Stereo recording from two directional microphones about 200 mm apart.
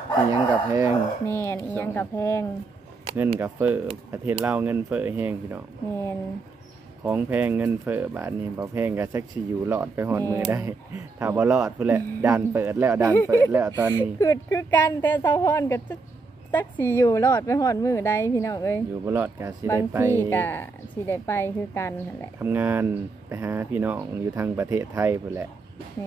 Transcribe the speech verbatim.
อีหยังกับแพงแม่นอีหยังกับแพงเงินกับเฟ้อประเทศลาวเงินเฟ้อแห้งพี่น้องแม่นของแพงเงินเฟ้อบาทนี้บ่แพงก็สักสิอยู่รอดไปฮอดมือได้ถ้าบ่รอดพุ่นแหละด่านเปิดแล้วด่านเปิดแล้วตอนนี้คือคือกันแต่เซาพรก็สักสิอยู่รอดไปฮอดมือได้พี่น้องเอ้ยอยู่บ่รอดก็สิได้ไปบางทีก็สิได้ไปคือกันนั่นแหละทำงานไปหาพี่น้องอยู่ทางประเทศไทยพุ่นแหละ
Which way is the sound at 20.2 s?
10° left (ahead or behind).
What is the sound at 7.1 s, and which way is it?
Speech, 10° right (ahead or behind).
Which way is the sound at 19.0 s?
10° right (ahead or behind).